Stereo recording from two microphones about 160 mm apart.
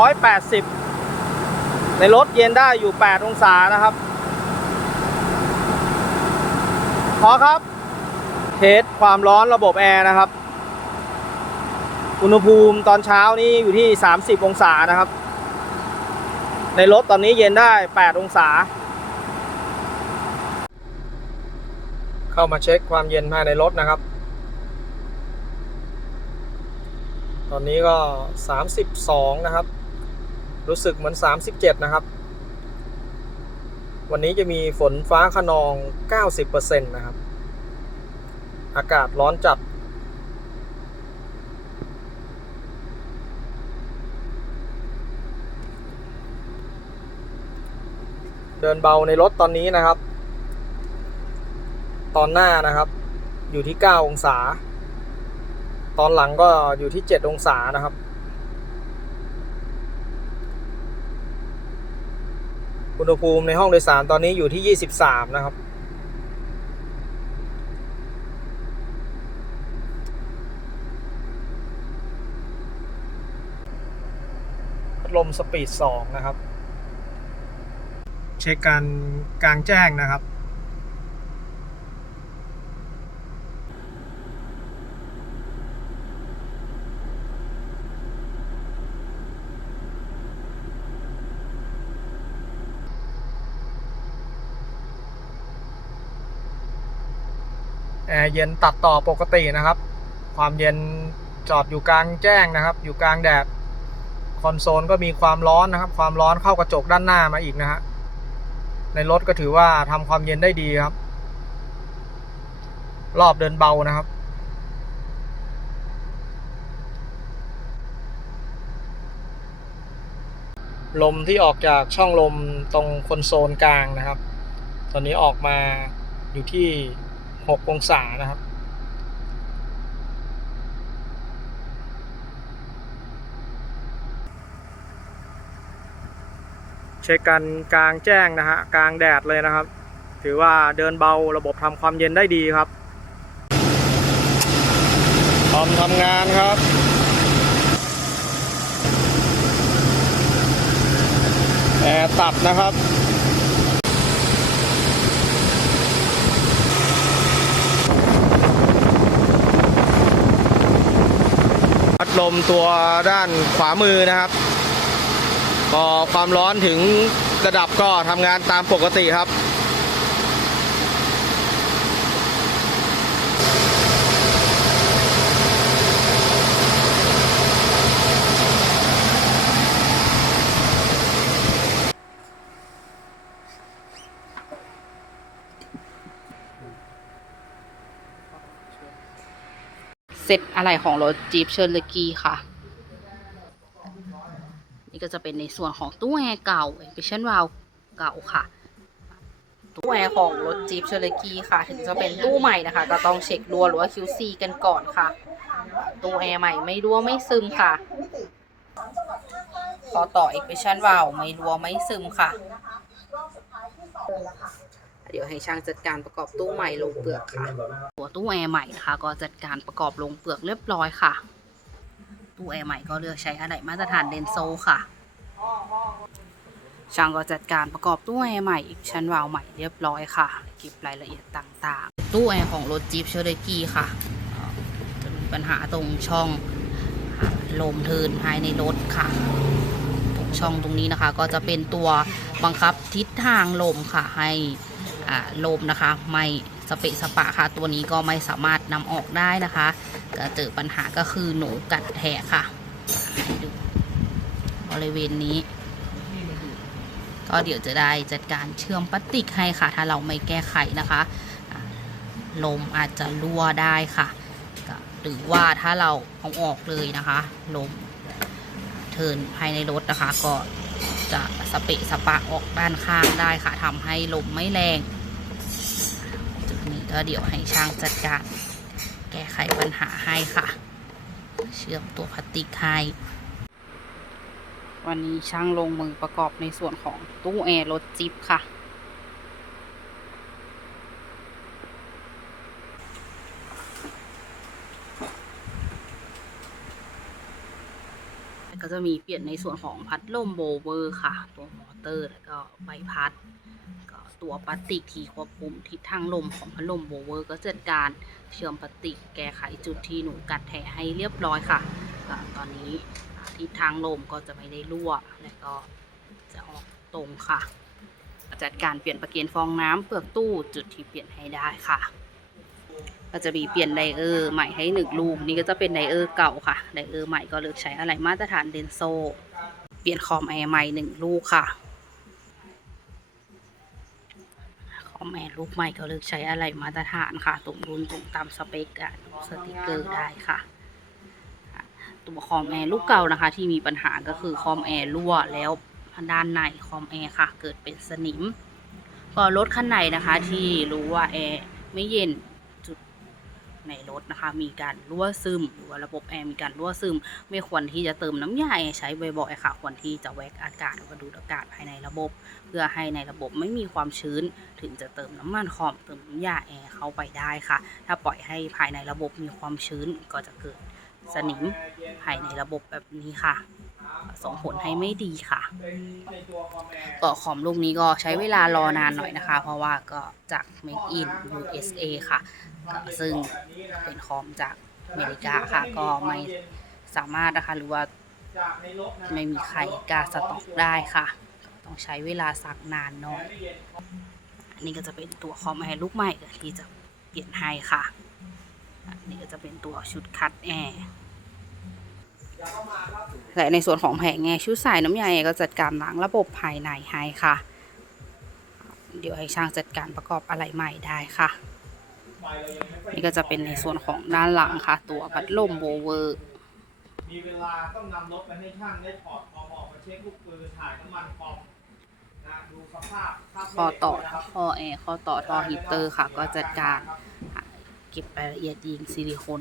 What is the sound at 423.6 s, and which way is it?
Speech, 10° right (ahead or behind).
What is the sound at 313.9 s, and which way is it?
Speech, 25° right (ahead or behind).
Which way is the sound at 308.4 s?
20° right (ahead or behind).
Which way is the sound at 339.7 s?
10° left (ahead or behind).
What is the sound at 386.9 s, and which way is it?
Speech, 20° left (ahead or behind).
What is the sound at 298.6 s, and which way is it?
Speech, 5° right (ahead or behind).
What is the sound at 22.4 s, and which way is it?
Speech, 15° left (ahead or behind).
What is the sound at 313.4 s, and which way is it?
Speech, 5° right (ahead or behind).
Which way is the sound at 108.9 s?
15° left (ahead or behind).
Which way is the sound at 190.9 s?
Centre (ahead or behind).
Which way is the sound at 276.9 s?
5° left (ahead or behind).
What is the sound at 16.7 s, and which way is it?
Speech, centre (ahead or behind).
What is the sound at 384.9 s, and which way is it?
Speech, 25° left (ahead or behind).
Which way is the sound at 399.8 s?
5° left (ahead or behind).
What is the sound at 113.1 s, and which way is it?
A man's voice, 20° left (ahead or behind).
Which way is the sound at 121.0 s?
50° left (ahead or behind).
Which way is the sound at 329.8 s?
Centre (ahead or behind).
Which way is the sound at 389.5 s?
25° left (ahead or behind).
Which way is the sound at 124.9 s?
55° left (ahead or behind).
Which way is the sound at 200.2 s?
20° right (ahead or behind).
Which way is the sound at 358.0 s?
5° left (ahead or behind).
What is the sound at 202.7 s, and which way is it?
A woman's voice, 45° right (ahead or behind).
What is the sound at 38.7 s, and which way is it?
Speech, 15° left (ahead or behind).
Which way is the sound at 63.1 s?
15° left (ahead or behind).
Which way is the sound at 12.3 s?
Centre (ahead or behind).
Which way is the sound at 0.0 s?
5° left (ahead or behind).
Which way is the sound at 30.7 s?
20° left (ahead or behind).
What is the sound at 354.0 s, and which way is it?
Speech, centre (ahead or behind).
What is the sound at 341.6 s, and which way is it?
Oink, 5° left (ahead or behind).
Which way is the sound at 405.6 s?
Centre (ahead or behind).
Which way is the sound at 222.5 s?
Centre (ahead or behind).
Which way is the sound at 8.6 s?
Centre (ahead or behind).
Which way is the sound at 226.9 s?
5° right (ahead or behind).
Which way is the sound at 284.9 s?
20° left (ahead or behind).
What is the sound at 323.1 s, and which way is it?
Speech, 5° right (ahead or behind).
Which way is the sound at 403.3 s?
Centre (ahead or behind).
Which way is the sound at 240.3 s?
5° left (ahead or behind).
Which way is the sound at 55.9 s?
15° left (ahead or behind).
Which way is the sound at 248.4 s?
5° left (ahead or behind).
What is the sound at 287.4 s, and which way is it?
Speech, 25° left (ahead or behind).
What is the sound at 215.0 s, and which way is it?
Speech, 5° left (ahead or behind).